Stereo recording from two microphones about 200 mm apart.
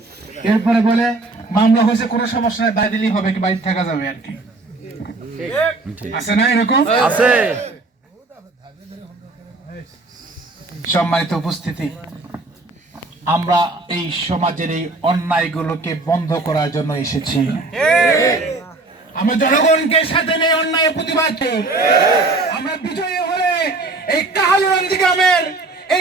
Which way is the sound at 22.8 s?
55° left (ahead or behind).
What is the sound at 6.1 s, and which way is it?
Speech, 60° left (ahead or behind).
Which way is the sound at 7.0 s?
5° right (ahead or behind).